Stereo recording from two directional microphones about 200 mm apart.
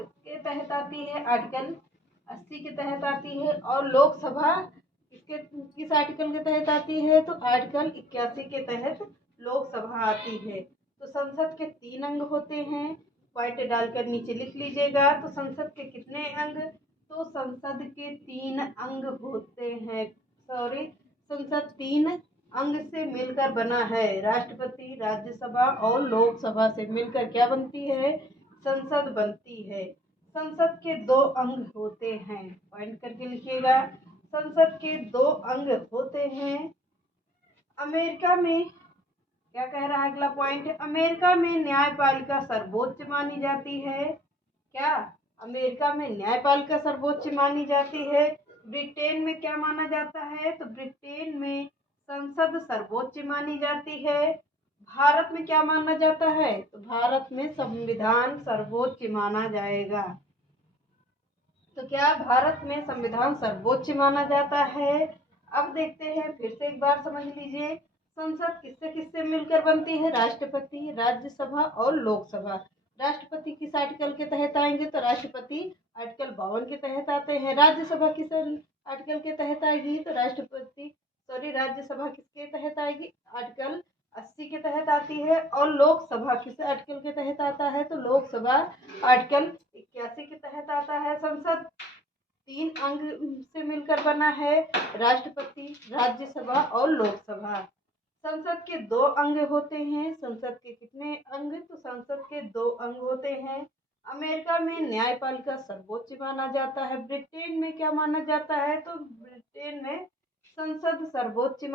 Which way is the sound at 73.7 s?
20° left (ahead or behind).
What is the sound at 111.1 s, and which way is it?
A woman's voice, 20° left (ahead or behind).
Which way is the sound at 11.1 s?
20° left (ahead or behind).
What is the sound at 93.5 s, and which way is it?
A woman's voice, 20° left (ahead or behind).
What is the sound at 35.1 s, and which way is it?
A woman's voice, 15° left (ahead or behind).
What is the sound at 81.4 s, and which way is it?
A woman's voice, 15° left (ahead or behind).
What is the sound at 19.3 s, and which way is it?
A woman's voice, 15° left (ahead or behind).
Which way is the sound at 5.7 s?
20° left (ahead or behind).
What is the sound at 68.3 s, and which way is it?
Speech, 15° left (ahead or behind).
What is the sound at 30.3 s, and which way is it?
A woman's voice, 15° left (ahead or behind).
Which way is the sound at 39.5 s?
15° left (ahead or behind).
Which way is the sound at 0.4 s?
15° left (ahead or behind).